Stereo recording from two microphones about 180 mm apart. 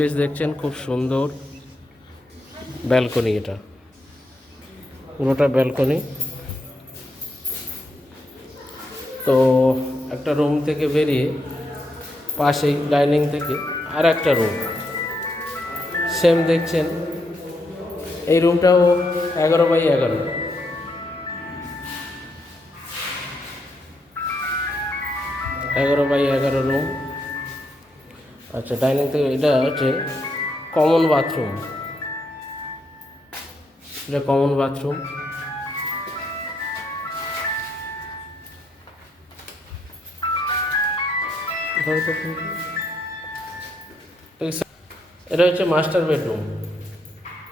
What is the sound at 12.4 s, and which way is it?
Speech, centre (ahead or behind).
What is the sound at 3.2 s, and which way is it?
Speech, centre (ahead or behind).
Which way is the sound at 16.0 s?
Centre (ahead or behind).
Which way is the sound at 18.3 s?
15° left (ahead or behind).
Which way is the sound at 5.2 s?
5° right (ahead or behind).